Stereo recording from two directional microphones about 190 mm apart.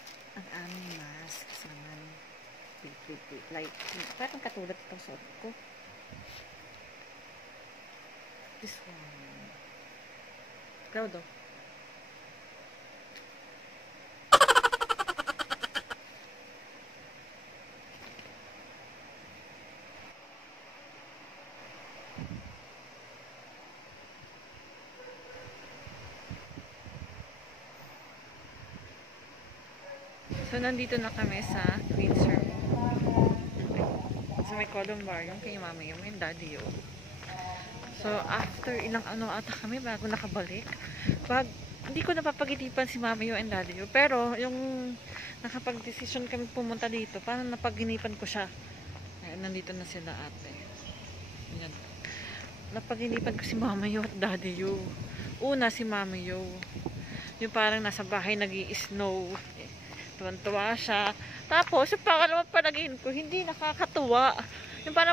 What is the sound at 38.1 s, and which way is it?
Speech, 5° left (ahead or behind).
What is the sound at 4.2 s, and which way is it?
Speech, 15° left (ahead or behind).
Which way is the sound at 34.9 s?
10° left (ahead or behind).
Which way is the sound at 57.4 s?
10° left (ahead or behind).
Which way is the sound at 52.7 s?
10° left (ahead or behind).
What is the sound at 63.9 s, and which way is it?
Speech, centre (ahead or behind).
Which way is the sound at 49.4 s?
20° left (ahead or behind).